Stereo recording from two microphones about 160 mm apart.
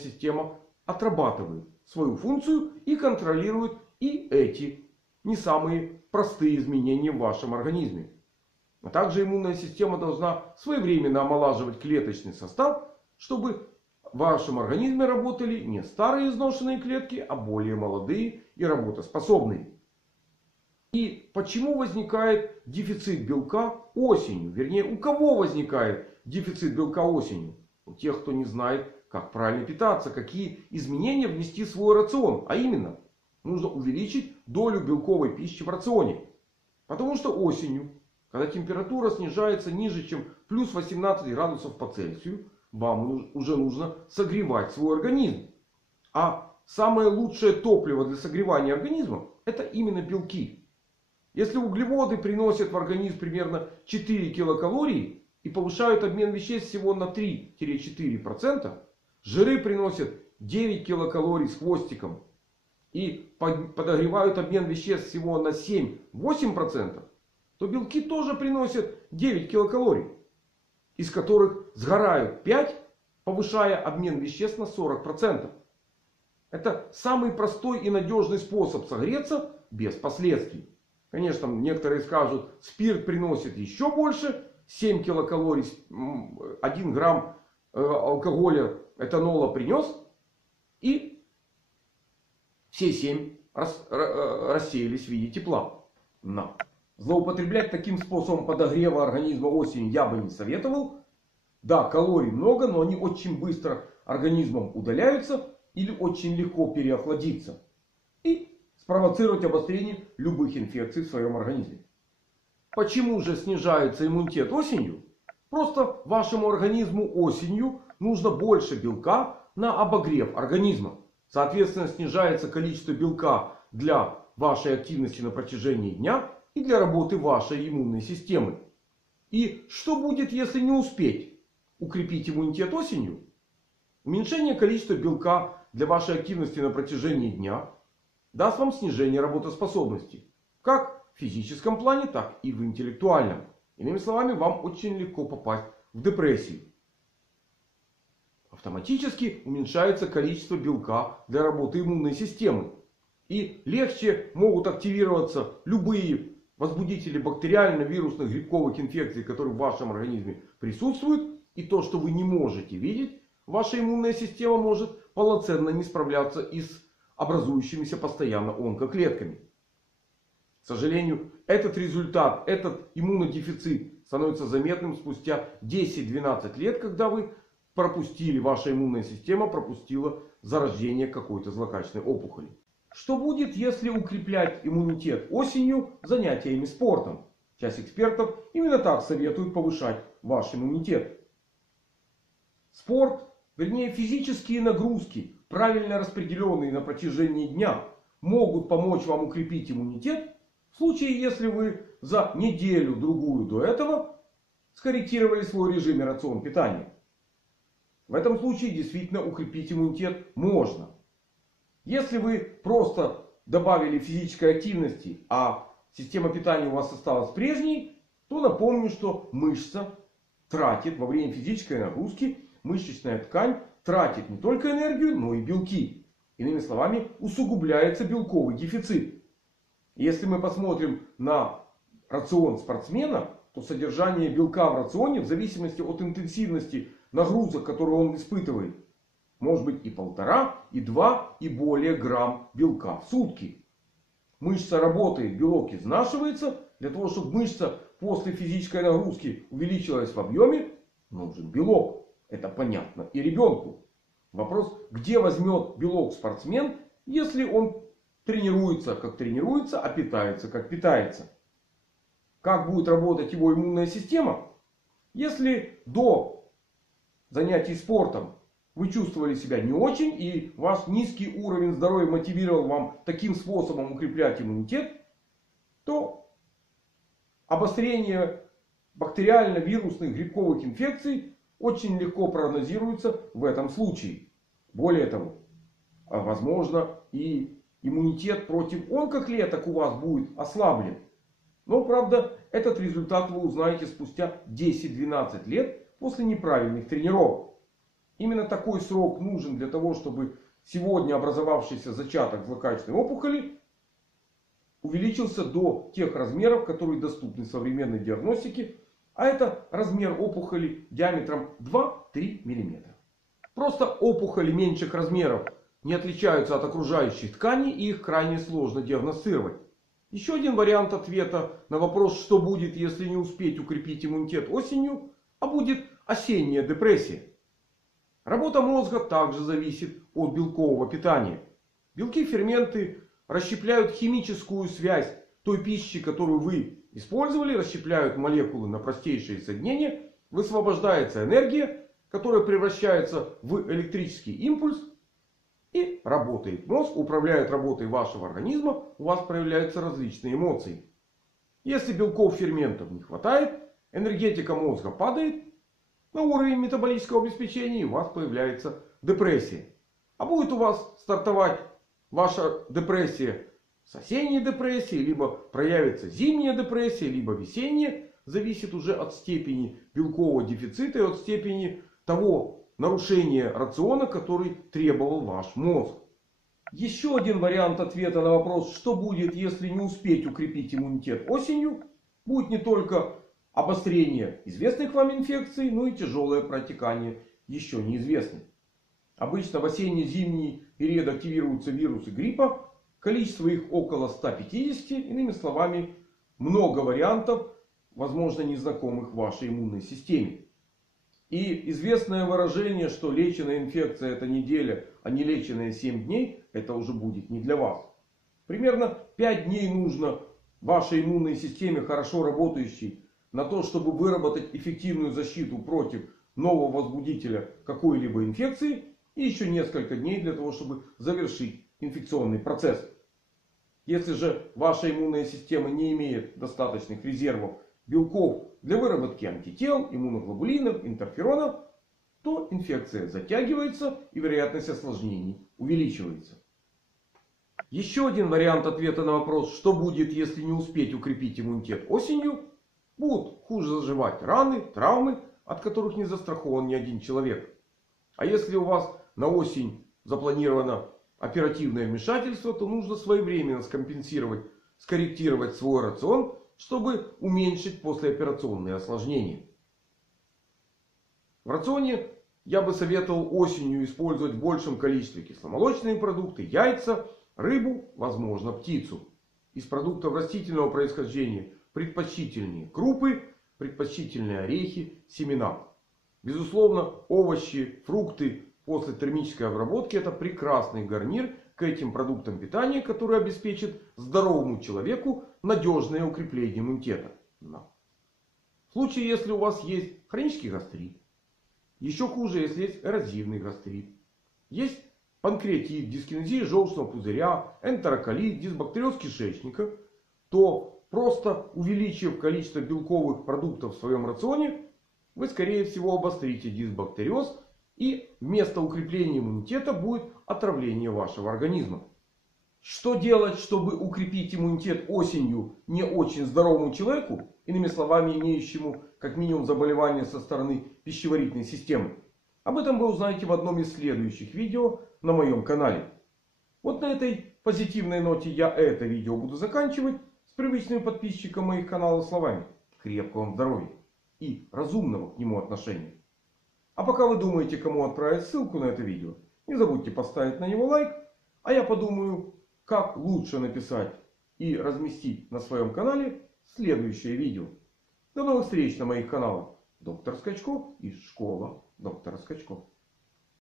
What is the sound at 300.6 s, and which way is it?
Speech, 20° left (ahead or behind).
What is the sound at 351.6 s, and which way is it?
Speech, 10° right (ahead or behind).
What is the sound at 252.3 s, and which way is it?
Speech, 15° left (ahead or behind).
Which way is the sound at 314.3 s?
10° right (ahead or behind).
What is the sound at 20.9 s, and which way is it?
A man's voice, 10° right (ahead or behind).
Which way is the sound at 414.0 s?
20° left (ahead or behind).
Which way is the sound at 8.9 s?
10° right (ahead or behind).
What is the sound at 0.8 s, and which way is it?
A man's voice, 10° right (ahead or behind).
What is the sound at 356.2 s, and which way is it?
Speech, 10° right (ahead or behind).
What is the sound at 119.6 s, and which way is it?
Speech, 10° right (ahead or behind).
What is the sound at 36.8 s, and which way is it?
Speech, 10° right (ahead or behind).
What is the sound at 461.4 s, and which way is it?
Speech, 10° right (ahead or behind).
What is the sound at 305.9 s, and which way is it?
A man's voice, 15° left (ahead or behind).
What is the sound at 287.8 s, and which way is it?
A man's voice, 15° left (ahead or behind).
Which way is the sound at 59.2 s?
10° right (ahead or behind).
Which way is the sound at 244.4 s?
20° left (ahead or behind).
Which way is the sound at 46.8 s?
10° right (ahead or behind).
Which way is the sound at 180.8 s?
10° right (ahead or behind).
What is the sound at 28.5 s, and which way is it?
Speech, 10° right (ahead or behind).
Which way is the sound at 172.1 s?
10° right (ahead or behind).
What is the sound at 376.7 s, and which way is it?
Speech, 15° left (ahead or behind).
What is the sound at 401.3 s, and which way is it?
Speech, 15° left (ahead or behind).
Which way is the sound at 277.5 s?
15° left (ahead or behind).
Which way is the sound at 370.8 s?
15° right (ahead or behind).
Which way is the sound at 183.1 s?
15° left (ahead or behind).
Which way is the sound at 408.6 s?
15° left (ahead or behind).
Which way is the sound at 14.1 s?
10° right (ahead or behind).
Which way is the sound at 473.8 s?
10° right (ahead or behind).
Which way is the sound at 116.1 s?
10° right (ahead or behind).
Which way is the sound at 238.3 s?
15° left (ahead or behind).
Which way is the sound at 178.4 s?
10° right (ahead or behind).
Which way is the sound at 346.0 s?
10° right (ahead or behind).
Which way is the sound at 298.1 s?
15° left (ahead or behind).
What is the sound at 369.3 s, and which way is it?
Speech, 10° right (ahead or behind).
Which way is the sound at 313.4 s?
10° right (ahead or behind).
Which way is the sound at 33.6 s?
10° right (ahead or behind).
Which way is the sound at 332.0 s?
10° right (ahead or behind).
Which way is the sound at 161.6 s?
15° right (ahead or behind).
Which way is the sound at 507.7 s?
10° right (ahead or behind).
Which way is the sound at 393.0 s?
15° left (ahead or behind).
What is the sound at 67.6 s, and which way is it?
Speech, 10° right (ahead or behind).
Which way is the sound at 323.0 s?
10° right (ahead or behind).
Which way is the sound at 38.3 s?
10° right (ahead or behind).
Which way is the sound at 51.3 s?
10° right (ahead or behind).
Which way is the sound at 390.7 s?
15° left (ahead or behind).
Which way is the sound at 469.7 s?
10° right (ahead or behind).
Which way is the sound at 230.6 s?
15° left (ahead or behind).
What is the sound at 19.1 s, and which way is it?
A man's voice, 10° right (ahead or behind).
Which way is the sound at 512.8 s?
15° left (ahead or behind).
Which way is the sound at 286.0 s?
15° left (ahead or behind).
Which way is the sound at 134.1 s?
10° right (ahead or behind).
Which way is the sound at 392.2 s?
15° left (ahead or behind).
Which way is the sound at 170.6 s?
10° right (ahead or behind).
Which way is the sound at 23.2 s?
10° right (ahead or behind).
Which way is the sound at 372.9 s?
10° right (ahead or behind).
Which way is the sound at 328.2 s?
10° right (ahead or behind).